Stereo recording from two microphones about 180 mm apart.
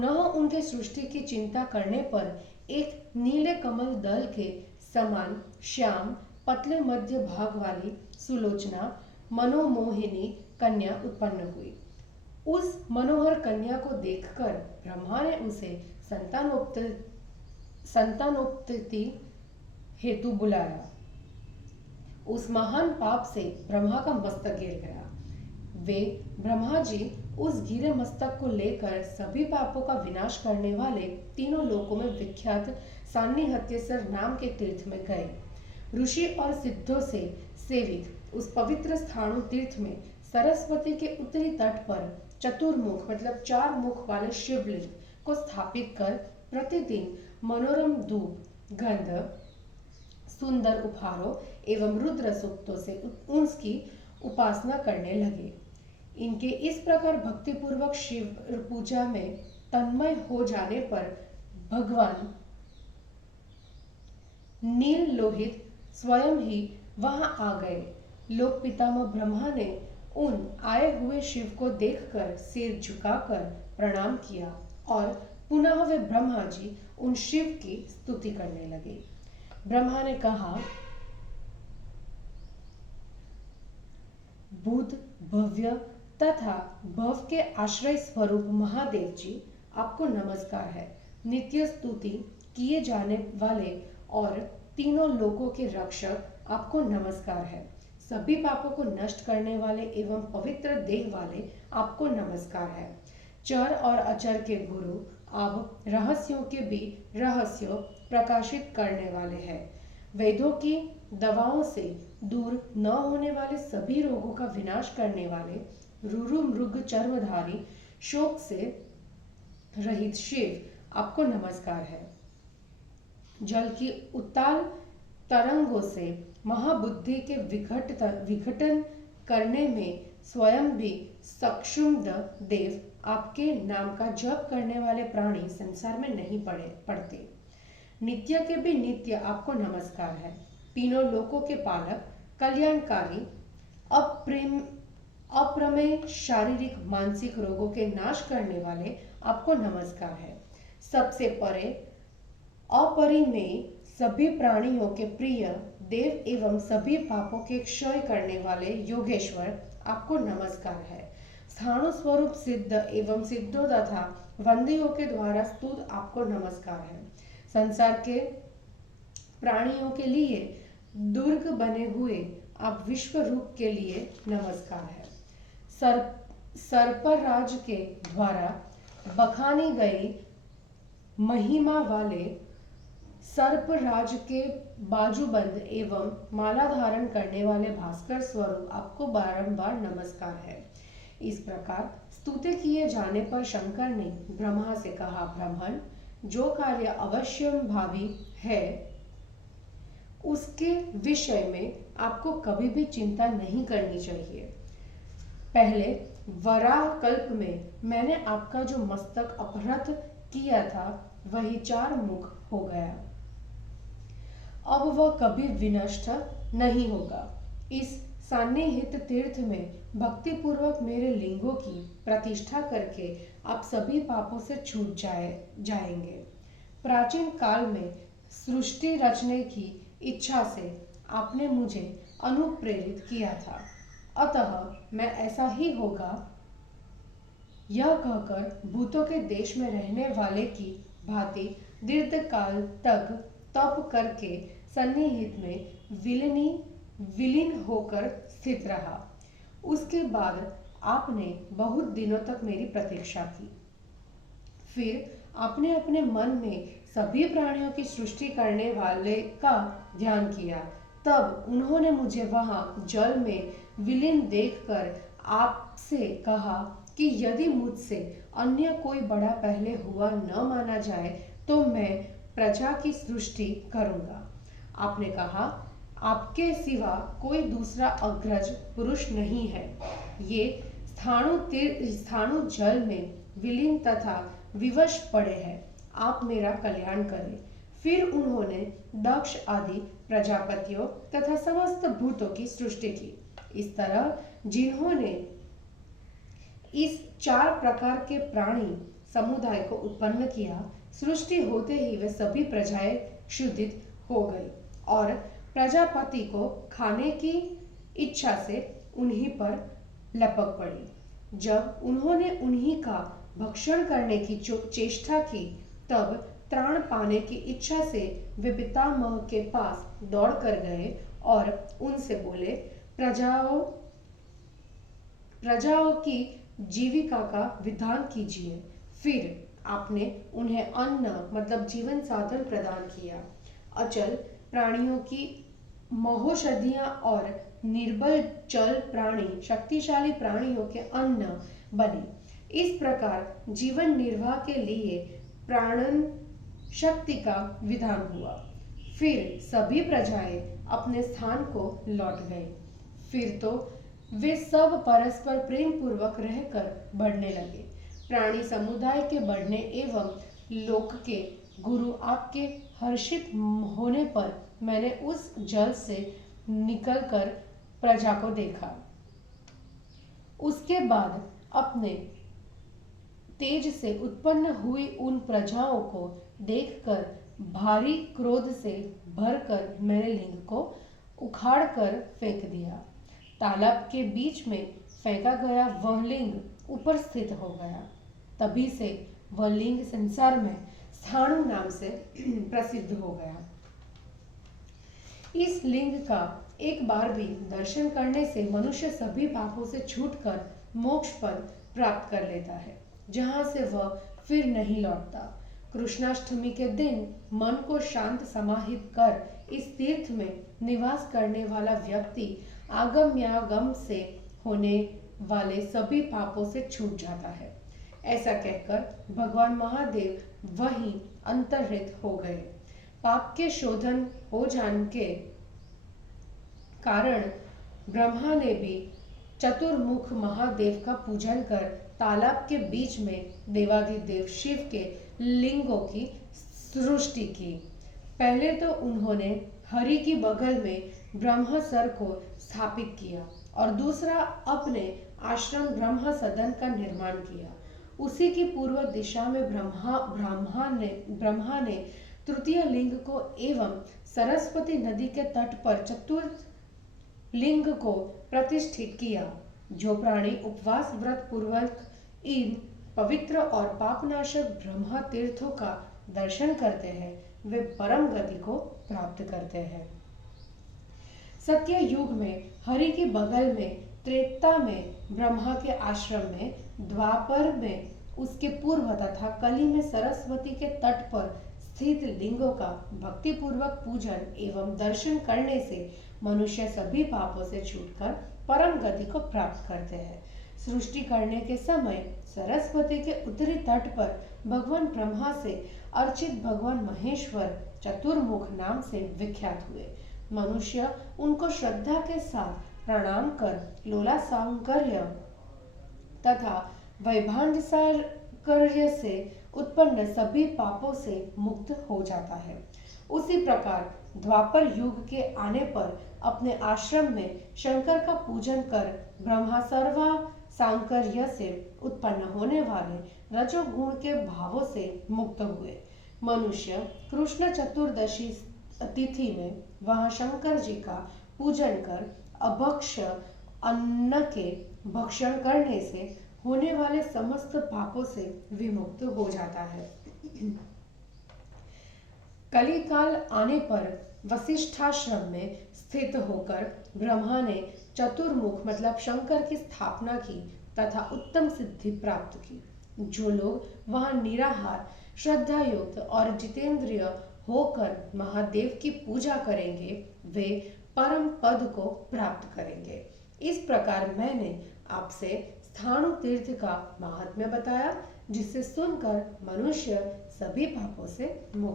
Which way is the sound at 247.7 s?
40° left (ahead or behind).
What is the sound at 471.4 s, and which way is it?
A woman's voice, 40° left (ahead or behind).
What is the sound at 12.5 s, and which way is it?
A woman's voice, 35° left (ahead or behind).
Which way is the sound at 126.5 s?
40° left (ahead or behind).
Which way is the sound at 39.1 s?
40° left (ahead or behind).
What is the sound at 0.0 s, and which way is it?
A woman's voice, 40° left (ahead or behind).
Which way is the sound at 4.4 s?
35° left (ahead or behind).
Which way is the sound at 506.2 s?
40° left (ahead or behind).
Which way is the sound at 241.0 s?
40° left (ahead or behind).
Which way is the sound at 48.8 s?
40° left (ahead or behind).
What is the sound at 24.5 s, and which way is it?
A woman's voice, 45° left (ahead or behind).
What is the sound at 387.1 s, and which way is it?
A woman's voice, 35° left (ahead or behind).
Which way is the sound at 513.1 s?
35° left (ahead or behind).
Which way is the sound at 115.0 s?
40° left (ahead or behind).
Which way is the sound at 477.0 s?
40° left (ahead or behind).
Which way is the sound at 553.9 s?
40° left (ahead or behind).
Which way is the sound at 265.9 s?
40° left (ahead or behind).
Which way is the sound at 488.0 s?
40° left (ahead or behind).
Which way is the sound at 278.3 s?
40° left (ahead or behind).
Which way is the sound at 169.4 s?
45° left (ahead or behind).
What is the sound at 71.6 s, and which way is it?
A woman's voice, 40° left (ahead or behind).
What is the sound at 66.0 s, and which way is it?
Speech, 40° left (ahead or behind).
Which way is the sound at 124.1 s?
35° left (ahead or behind).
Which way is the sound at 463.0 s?
45° left (ahead or behind).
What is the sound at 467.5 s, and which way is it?
A woman's voice, 40° left (ahead or behind).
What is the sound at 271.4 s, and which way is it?
A woman's voice, 40° left (ahead or behind).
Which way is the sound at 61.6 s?
35° left (ahead or behind).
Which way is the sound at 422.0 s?
45° left (ahead or behind).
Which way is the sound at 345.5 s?
45° left (ahead or behind).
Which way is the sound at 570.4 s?
40° left (ahead or behind).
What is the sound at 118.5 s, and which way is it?
A woman's voice, 40° left (ahead or behind).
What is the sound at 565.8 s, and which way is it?
A woman's voice, 40° left (ahead or behind).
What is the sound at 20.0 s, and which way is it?
A woman's voice, 35° left (ahead or behind).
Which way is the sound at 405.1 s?
35° left (ahead or behind).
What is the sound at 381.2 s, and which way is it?
Speech, 30° left (ahead or behind).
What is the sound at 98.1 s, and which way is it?
A woman's voice, 45° left (ahead or behind).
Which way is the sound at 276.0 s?
40° left (ahead or behind).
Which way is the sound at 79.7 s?
35° left (ahead or behind).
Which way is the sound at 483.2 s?
35° left (ahead or behind).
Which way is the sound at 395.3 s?
35° left (ahead or behind).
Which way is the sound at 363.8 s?
30° left (ahead or behind).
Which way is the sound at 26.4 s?
40° left (ahead or behind).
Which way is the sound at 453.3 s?
35° left (ahead or behind).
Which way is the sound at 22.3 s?
40° left (ahead or behind).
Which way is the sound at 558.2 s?
40° left (ahead or behind).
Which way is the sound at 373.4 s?
30° left (ahead or behind).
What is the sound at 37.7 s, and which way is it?
A woman's voice, 35° left (ahead or behind).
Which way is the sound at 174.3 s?
30° left (ahead or behind).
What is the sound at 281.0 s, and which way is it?
A woman's voice, 40° left (ahead or behind).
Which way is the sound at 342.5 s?
45° left (ahead or behind).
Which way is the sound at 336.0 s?
40° left (ahead or behind).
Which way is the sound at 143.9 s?
40° left (ahead or behind).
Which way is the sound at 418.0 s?
45° left (ahead or behind).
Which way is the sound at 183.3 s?
40° left (ahead or behind).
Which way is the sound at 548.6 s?
40° left (ahead or behind).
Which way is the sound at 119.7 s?
40° left (ahead or behind).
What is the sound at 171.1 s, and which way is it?
A woman's voice, 45° left (ahead or behind).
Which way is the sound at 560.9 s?
45° left (ahead or behind).